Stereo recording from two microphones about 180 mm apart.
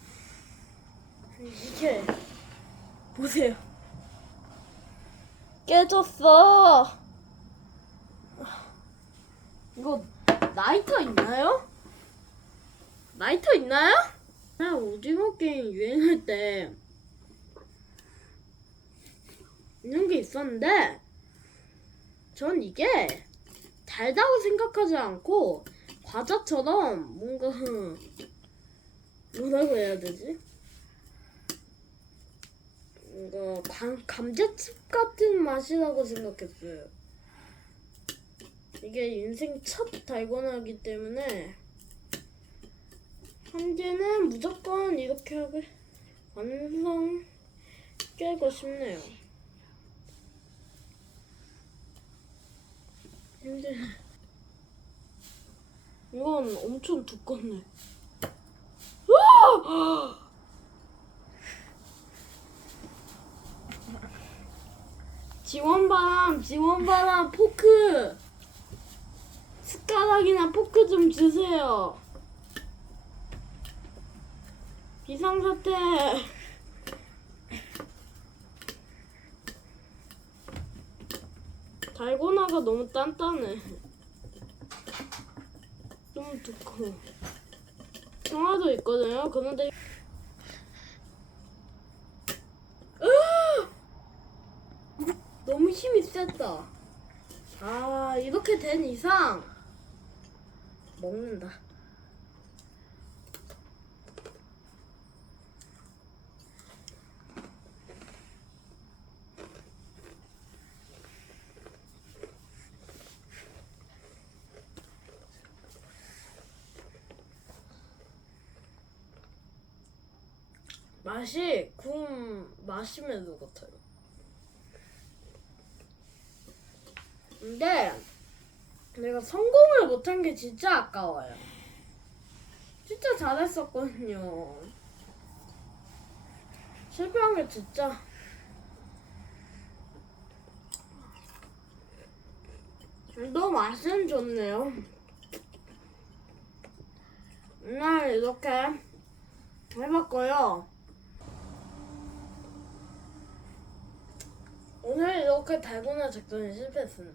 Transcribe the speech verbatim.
이게 보세요. 깨졌어. 이거 라이터 있나요? 라이터 있나요? 오징어 게임 유행할 때 이런 게 있었는데 전 이게 달다고 생각하지 않고 과자처럼 뭔가 뭐라고 해야 되지? 뭔가 감, 감자칩 같은 맛이라고 생각했어요. 이게 인생 첫 달고나기 때문에 한 개는 무조건 이렇게 하고 완성 깨고 싶네요. 근데 이건 엄청 두껍네. 지원바람, 지원바람, 포크, 숟가락이나 포크 좀 주세요. 비상사태. 달고나가 너무 단단해. 너무 두꺼워. 청아도 있거든요. 그런데 너무 힘이 셌다. 아, 이렇게 된 이상 먹는다. 맛이 구운 마시멜로 같아요. 근데 내가 성공을 못한 게 진짜 아까워요. 진짜 잘했었거든요. 실패한 게 진짜 너 맛은 좋네요. 오늘 이렇게 해봤고요. 오늘 이렇게 달고나 작전이 실패했습니다.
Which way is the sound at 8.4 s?
40° left (ahead or behind).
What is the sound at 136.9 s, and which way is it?
A woman's voice, 5° right (ahead or behind).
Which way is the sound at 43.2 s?
Centre (ahead or behind).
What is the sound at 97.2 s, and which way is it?
Speech, centre (ahead or behind).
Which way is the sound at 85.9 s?
5° right (ahead or behind).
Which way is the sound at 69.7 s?
5° right (ahead or behind).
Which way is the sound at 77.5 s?
35° right (ahead or behind).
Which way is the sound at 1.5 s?
Centre (ahead or behind).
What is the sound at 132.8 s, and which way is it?
A woman's voice, 5° right (ahead or behind).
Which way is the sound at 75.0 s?
5° right (ahead or behind).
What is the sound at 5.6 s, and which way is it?
Speech, 40° left (ahead or behind).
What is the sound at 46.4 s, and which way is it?
Speech, centre (ahead or behind).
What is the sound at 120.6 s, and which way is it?
Speech, 5° right (ahead or behind).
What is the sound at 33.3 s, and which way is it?
Speech, centre (ahead or behind).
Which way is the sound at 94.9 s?
50° right (ahead or behind).